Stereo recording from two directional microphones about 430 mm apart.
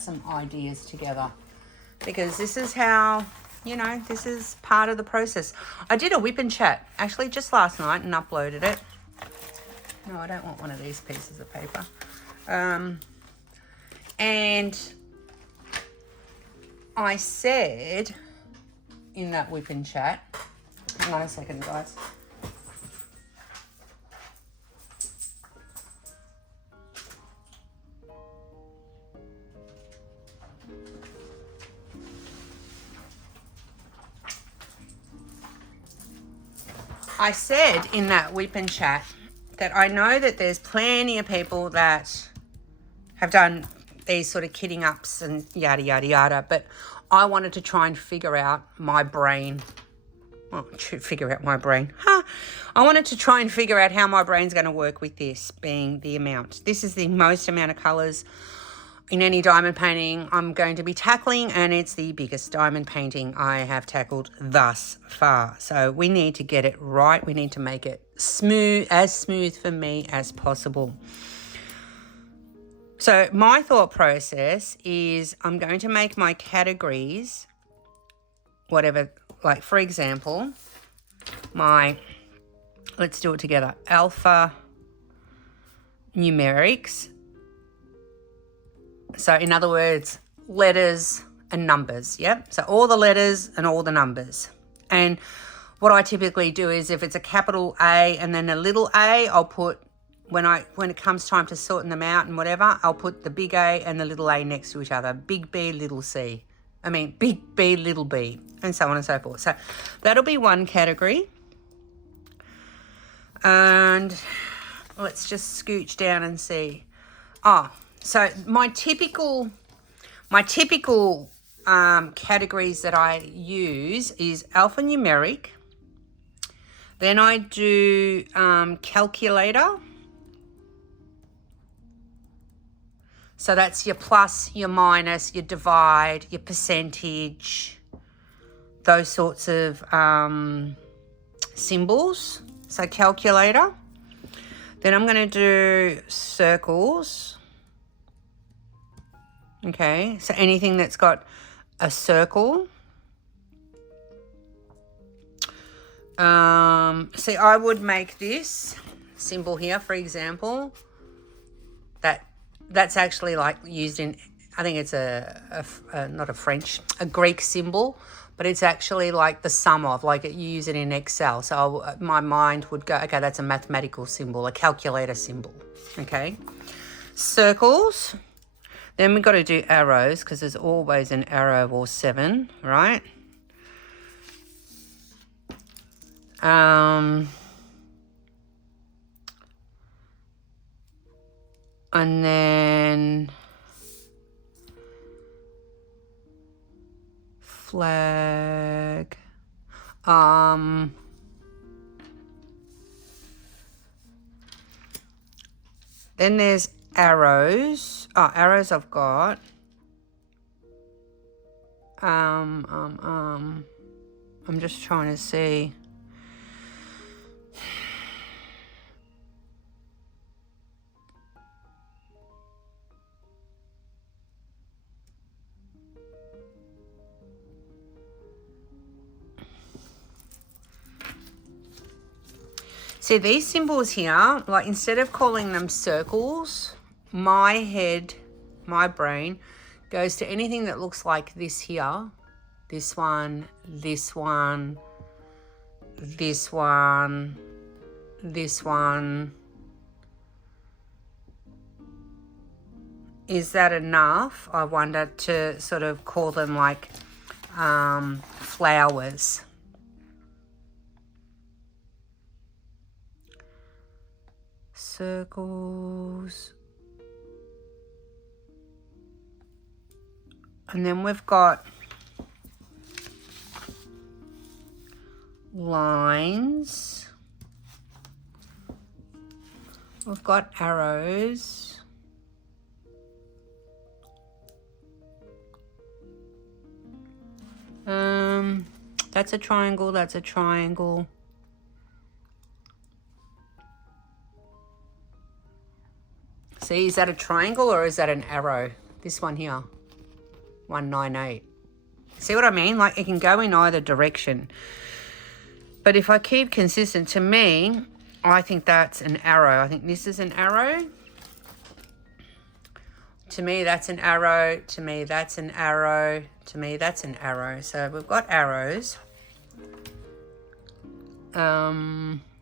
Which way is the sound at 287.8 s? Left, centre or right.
Centre.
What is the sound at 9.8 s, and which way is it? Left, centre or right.
Sewing machine, centre.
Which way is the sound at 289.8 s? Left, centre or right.
Centre.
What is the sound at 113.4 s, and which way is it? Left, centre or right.
Speech, centre.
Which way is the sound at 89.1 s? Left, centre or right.
Centre.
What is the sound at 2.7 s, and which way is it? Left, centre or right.
Speech, centre.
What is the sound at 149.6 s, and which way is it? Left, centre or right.
Speech, centre.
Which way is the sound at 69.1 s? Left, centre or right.
Centre.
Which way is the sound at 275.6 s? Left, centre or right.
Centre.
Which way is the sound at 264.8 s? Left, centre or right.
Centre.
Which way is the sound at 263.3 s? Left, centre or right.
Centre.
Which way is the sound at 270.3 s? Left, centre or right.
Centre.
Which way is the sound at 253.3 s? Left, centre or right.
Centre.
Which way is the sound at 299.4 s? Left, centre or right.
Centre.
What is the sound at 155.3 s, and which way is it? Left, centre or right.
Speech, centre.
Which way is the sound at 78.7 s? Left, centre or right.
Centre.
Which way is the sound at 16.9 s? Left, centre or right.
Centre.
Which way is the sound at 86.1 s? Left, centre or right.
Centre.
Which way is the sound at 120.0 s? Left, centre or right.
Centre.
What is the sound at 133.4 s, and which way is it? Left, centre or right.
Speech, centre.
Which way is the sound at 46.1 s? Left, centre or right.
Centre.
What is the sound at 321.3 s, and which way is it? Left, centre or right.
Speech, centre.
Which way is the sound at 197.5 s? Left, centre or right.
Centre.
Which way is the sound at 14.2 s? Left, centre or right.
Centre.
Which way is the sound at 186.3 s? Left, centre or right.
Centre.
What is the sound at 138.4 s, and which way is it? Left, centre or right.
Speech, centre.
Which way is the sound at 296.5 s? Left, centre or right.
Centre.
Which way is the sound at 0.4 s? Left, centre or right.
Centre.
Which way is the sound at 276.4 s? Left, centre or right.
Centre.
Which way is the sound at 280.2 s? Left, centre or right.
Centre.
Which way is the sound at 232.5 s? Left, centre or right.
Centre.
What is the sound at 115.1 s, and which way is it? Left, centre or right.
A woman's voice, centre.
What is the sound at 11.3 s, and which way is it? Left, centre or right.
Speech, centre.